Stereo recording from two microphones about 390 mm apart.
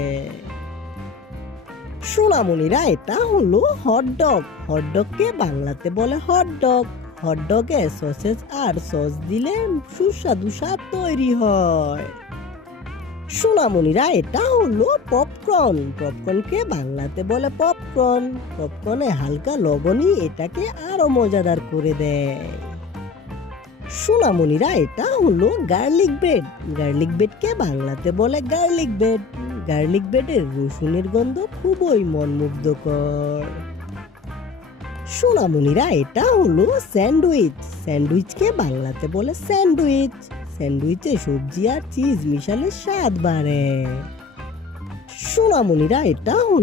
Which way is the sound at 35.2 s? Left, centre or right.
Centre.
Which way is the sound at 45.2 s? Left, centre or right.
Centre.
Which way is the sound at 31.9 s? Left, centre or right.
Centre.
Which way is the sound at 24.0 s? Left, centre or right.
Centre.